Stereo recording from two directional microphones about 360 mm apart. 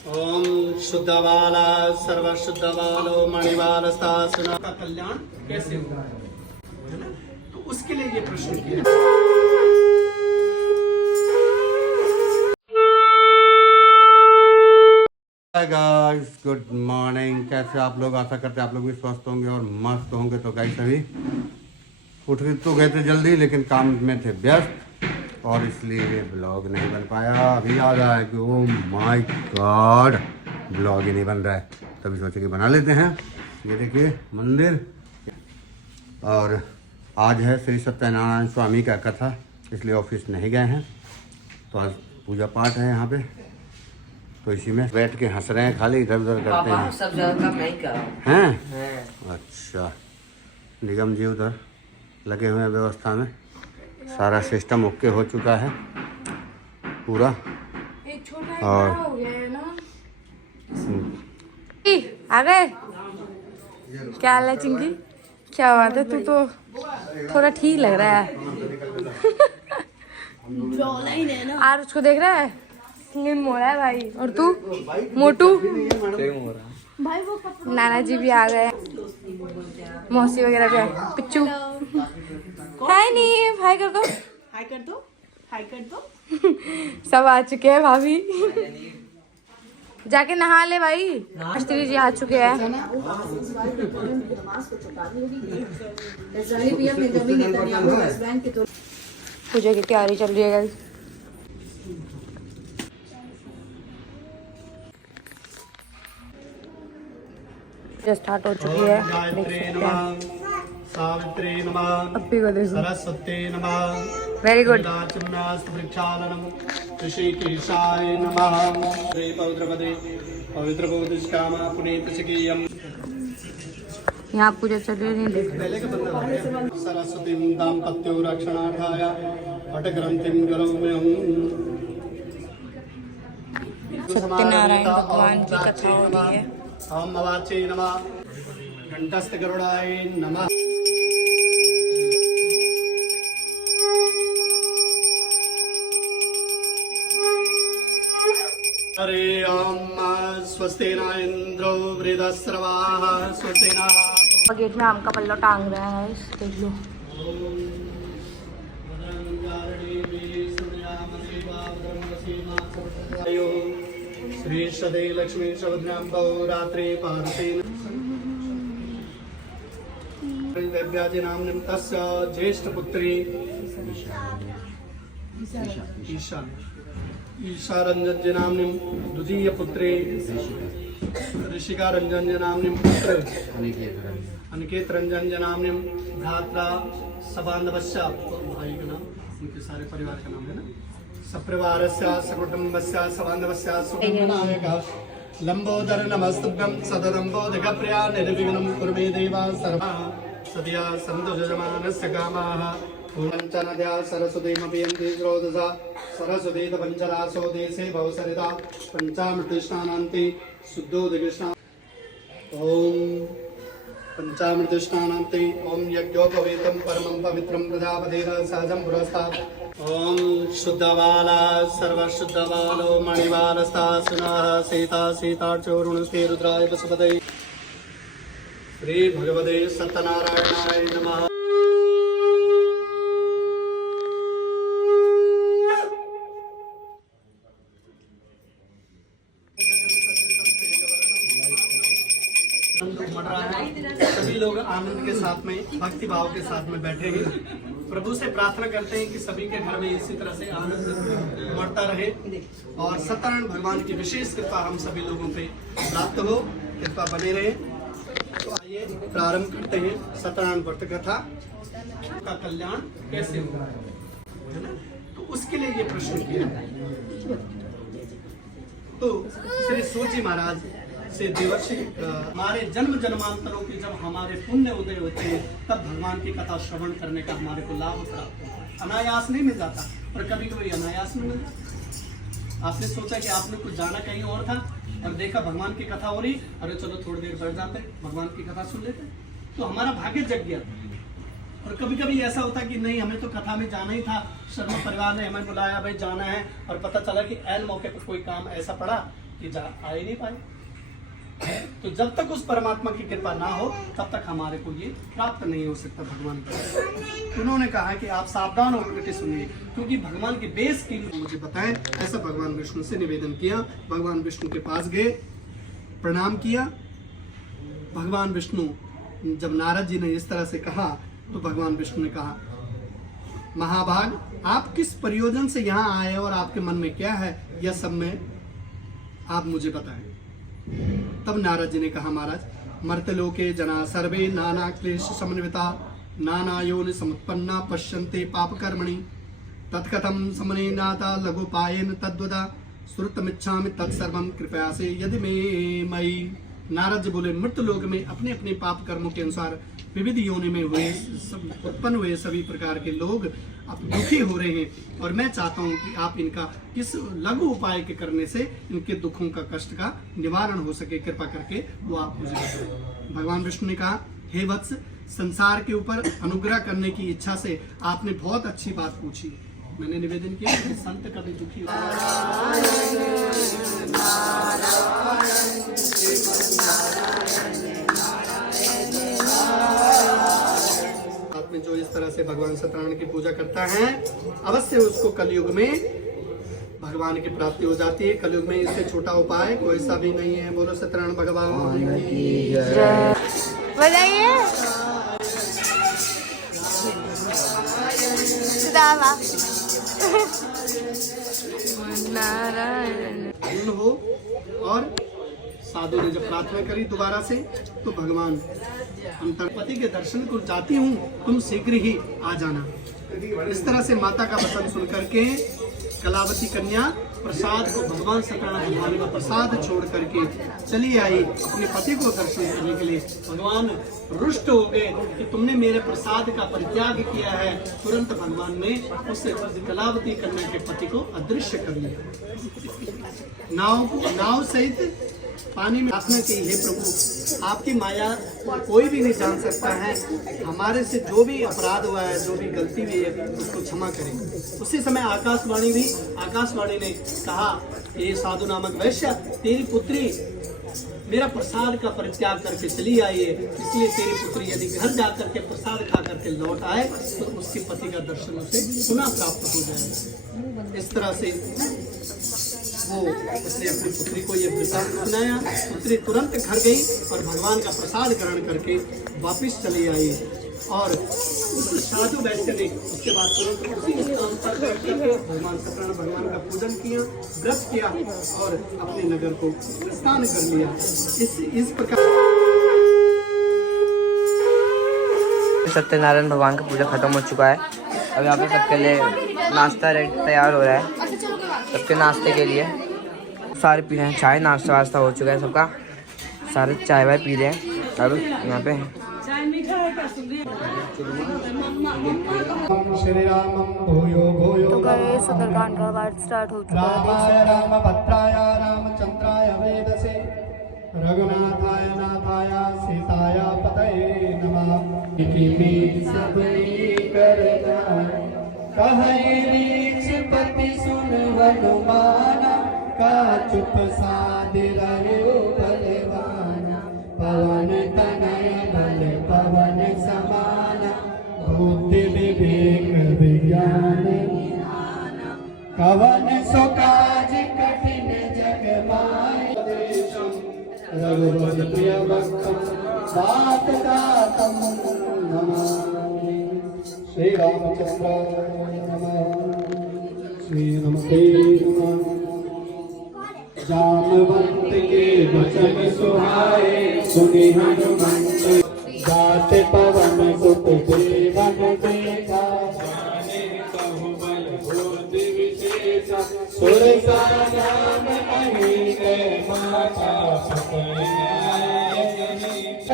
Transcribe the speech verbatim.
ओम शुद्धवाला सर्वशुद्धवालो मणिवालस्तासुना का कल्याण कैसे होगा, है ना? तो उसके लिए ये प्रश्न किया। Hi guys, good morning. कैसे आप लोग? आशा करते हैं आप लोग भी स्वस्थ होंगे और मस्त होंगे। तो गाइस अभी उठ तो गए थे जल्दी, लेकिन काम में थे व्यस्त और इसलिए ब्लॉग नहीं बन पाया। अभी याद आया कि ओ माय गॉड ब्लॉग ही नहीं बन रहा है, तभी सोचे कि बना लेते हैं। ये देखिए मंदिर, और आज है श्री सत्यनारायण स्वामी का कथा, इसलिए ऑफिस नहीं गए हैं। तो आज पूजा पाठ है यहाँ पे, तो इसी में बैठ के हंस रहे हैं, खाली इधर उधर करते हैं। सब जगह काम नहीं कर हैं? अच्छा, निगम जी उधर लगे हुए हैं व्यवस्था में। सारा सिस्टम ओके हो चुका है पूरा। एक छोटा और हो गया है ना। आ गए? क्या हाल है चिंकी? क्या बात है? तू तो थोड़ा ठीक लग रहा है। यार उसको देख रहा है, स्लिम हो रहा है भाई। और तू मोटू? नाना जी भी आ गए, मौसी वगैरह भी आए। पिच्चू हाय नहीं, हाय कर दो, हाय कर दो, हाय कर दो। सब आ चुके हैं। भाभी जाके नहा ले भाई। मिस्त्री जी आ चुके हैं। पूजा की तैयारी चल रही है। स्टार्ट हो चुकी है। सावित्री नमः, सरस्वती नमः, वेरी गुड। वृक्षालनम ऋषिकेशाय नमः। पवित्रपदे पवित्र बोधिष्काम पुनीत सिकीयम। यहाँ पूजा चल रही है। सरस्वती दाम्पत्यो रक्षणार्थाय पटग्रंथिं गरोम्यहम्। सत्यनारायण भगवान की कथा हो रही है। ओम अवाचे नमः, घंटस्थ गरुड़ाय नमः। हरे ओम स्वस्ति न इंद्रो वृद्धस्रवाः स्वस्ति न। गेट में आम का पल्ला टांग रहा है, देख लो। श्री सदे लक्ष्मी सवद्राम्बो रात्रि पार्वती। व्याजनाम्नं तस्य ज्येष्ठपुत्री ईशा ईशारञ्जननाम्नीं द्वितीयपुत्री ऋषिकारञ्जननाम्नीं पुत्र अनिकेतरञ्जननाम्नीं भ्रात्रा सबान्धवस्य भाई का नाम उनके सारे परिवार का नाम है ना सपरिवारस्य सकुटुम्बस्य सबान्धवस्य सुखनामेका लंबोदर नमस्तुभ्यं सदलंबोदकप्रिया निर्विघ्नं कुर्मे देवा सर्वा सद्या सन्तुषजमानस्य कामाः पूर्णञ्चनद्या सरस्वतीमभियन्ति स्रोतसा सरस्वतीत पञ्चरासो देशे भवसरिता पञ्चामृतस्नानान्ति शुद्धोदकृष्णा ॐ पञ्चामृतस्नानान्ति ॐ यज्ञोपवीतं परमं पवित्रं प्रजापतेन सहजं पुरस्तात् ॐ शुद्धबाला सर्वशुद्धबालो मणिबालस्ता सुनः सीता सीतार्चोरुणस्ते रुद्राय वसुपते श्री भगवते सत्यनारायणाय नमः। सभी लोग आनंद के साथ में भक्ति भाव के साथ में बैठे हैं। प्रभु से प्रार्थना करते हैं कि सभी के घर में इसी तरह से आनंद बढ़ता रहे और सत्यनारायण भगवान की विशेष कृपा हम सभी लोगों पे प्राप्त हो, कृपा बने रहे। तो आइए प्रारंभ करते हैं सत्यनारायण व्रत कथा का कल्याण कैसे होगा, है ना। तो उसके लिए ये प्रश्न किया। तो श्री सूजी महाराज से देवर्षि हमारे जन्म जन्मांतरों की जब हमारे पुण्य उदय होते हैं तब भगवान की कथा श्रवण करने का हमारे को लाभ प्राप्त होता है। अनायास नहीं मिल जाता, पर कभी कभी अनायास में मिल जाता। आपने सोचा कि आपने कुछ जाना कहीं और था और देखा भगवान की कथा हो रही, अरे चलो थोड़ी देर बैठ जाते भगवान की कथा सुन लेते, तो हमारा भाग्य जग गया। और कभी कभी ऐसा होता कि नहीं हमें तो कथा में जाना ही था, शर्मा परिवार ने हमें बुलाया भाई जाना है, और पता चला कि ऐन मौके पर कोई काम ऐसा पड़ा कि जा आ ही नहीं पाए। तो जब तक उस परमात्मा की कृपा ना हो तब तक हमारे को ये प्राप्त नहीं हो सकता भगवान का। उन्होंने कहा कि आप सावधान होकर के सुनिए, क्योंकि भगवान के बेस की मुझे बताएं। ऐसा भगवान विष्णु से निवेदन किया। भगवान विष्णु के पास गए, प्रणाम किया। भगवान विष्णु, जब नारद जी ने इस तरह से कहा तो भगवान विष्णु ने कहा, महाभाग, आप किस प्रयोजन से यहाँ आए और आपके मन में क्या है, यह सब में आप मुझे बताएं। तब नारद जी ने कहा, महाराज, मर्त्यलोके जना सर्वे नाना क्लेश समन्विता नाना योनि समुत्पन्ना पश्यन्ते पाप कर्मणि तत्कथम समनेनाता लघुपायेन तद्वदा श्रुतमिच्छामि तत्सर्वं कृपया से यदि मे मयि। नारद जी बोले, मृत्यु लोक में अपने अपने पाप कर्मों के अनुसार विविध योनि में हुए उत्पन्न हुए सभी प्रकार के लोग अब दुखी हो रहे हैं, और मैं चाहता हूं कि आप इनका इस लघु उपाय के करने से इनके दुखों का, कष्ट का निवारण हो सके, कृपा करके वो आप मुझे बताएं। भगवान विष्णु ने कहा, हे वत्स, संसार के ऊपर अनुग्रह करने की इच्छा से आपने बहुत अच्छी बात पूछी। मैंने निवेदन किया कि संत कभी दुखी हो में जो इस तरह से भगवान सत्यनारायण की पूजा करता है, अवश्य उसको कलयुग में भगवान की प्राप्ति हो जाती है। कलयुग में इससे छोटा उपाय कोई सा भी नहीं है। बोलो सत्यनारायण भगवान की जय। बोलिए नारायण हो। और साधु ने जब प्रार्थना करी दोबारा से, तो भगवान, अंतरपति के दर्शन को चाहती हूँ, तुम शीघ्र ही आ जाना। इस तरह से माता का वचन सुन करके कलावती कन्या प्रसाद को, भगवान सत्यनारायण भगवान का प्रसाद छोड़ करके चली आई अपने पति को दर्शन करने के लिए। भगवान रुष्ट हो गए कि तुमने मेरे प्रसाद का परित्याग किया है। तुरंत भगवान ने उस कलावती कन्या के पति को अदृश्य कर लिया। नाव नाव सहित पानी में प्रार्थना की, हे प्रभु, आपकी माया कोई भी नहीं जान सकता है, हमारे से जो भी अपराध हुआ है, जो भी गलती हुई है, उसको क्षमा करें। उसी समय आकाशवाणी भी आकाशवाणी ने कहा, ये साधु नामक वैश्य, तेरी पुत्री मेरा प्रसाद का परित्याग करके चली आई है, इसलिए तेरी पुत्री यदि घर जाकर के प्रसाद खा करके लौट आए तो उसके पति का दर्शन उसे पुनः प्राप्त हो जाएगा। इस तरह से वो उसने अपनी पुत्री को ये वृत्तांत सुनाया। पुत्री तुरंत घर गई और भगवान का प्रसाद ग्रहण करके वापस चली आई, और उस साधु वैश्य ने उसके बाद तुरंत उसी स्थान पर भगवान सत्यनारायण भगवान का पूजन किया, व्रत किया और अपने नगर को प्रस्थान कर लिया। इस इस प्रकार सत्यनारायण भगवान का पूजा खत्म हो चुका है। अब यहाँ पे सबके लिए नाश्ता रेडी तैयार हो रहा है। सबके नाश्ते के लिए सारे पी रहे हैं चाय। नाश्ता वास्ता हो चुका है सबका, सारे चाय वाय पी रहे हैं। अब यहाँ पे तो गए सुंदरकांड का पाठ स्टार्ट हो चुका है। रामभद्राय रामचंद्राय वेदसे रघुनाथाय नाथाय सीताय पतये नमः। पति सुन हनुमाना का चुप साध रहो बलवाना। पवन तनय बल पवन समाना बुद्धि विवेक विज्ञान कवन सो काज कठिन जग माय। रघुवर प्रिय भक्तम वात दातम नमामि। श्री रामचंद्राय नमः। श्री नमस्ते नमः। जामवंत के वचन सुहाए सुनि हनुमंत। जात पवन सुत देवन देखा जाने कहु बल बुद्धि विशेषा। सुरसा नाम अहिर माता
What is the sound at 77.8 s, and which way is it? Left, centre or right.
A woman's voice, centre.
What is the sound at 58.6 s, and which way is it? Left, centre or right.
Speech, centre.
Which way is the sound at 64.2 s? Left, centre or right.
Centre.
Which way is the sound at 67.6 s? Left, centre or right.
Centre.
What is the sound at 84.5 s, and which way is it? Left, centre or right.
Speech, centre.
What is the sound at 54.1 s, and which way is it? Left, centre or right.
Speech, centre.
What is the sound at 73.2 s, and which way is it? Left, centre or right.
A woman's voice, centre.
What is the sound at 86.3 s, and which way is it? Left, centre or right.
A woman's voice, centre.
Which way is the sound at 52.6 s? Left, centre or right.
Right.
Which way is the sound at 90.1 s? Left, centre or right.
Centre.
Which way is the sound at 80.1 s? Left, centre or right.
Centre.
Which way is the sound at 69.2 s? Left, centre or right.
Centre.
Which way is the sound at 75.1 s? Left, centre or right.
Centre.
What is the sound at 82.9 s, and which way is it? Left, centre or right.
A woman's voice, centre.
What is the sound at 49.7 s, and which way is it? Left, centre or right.
A man's voice, right.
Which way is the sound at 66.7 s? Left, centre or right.
Centre.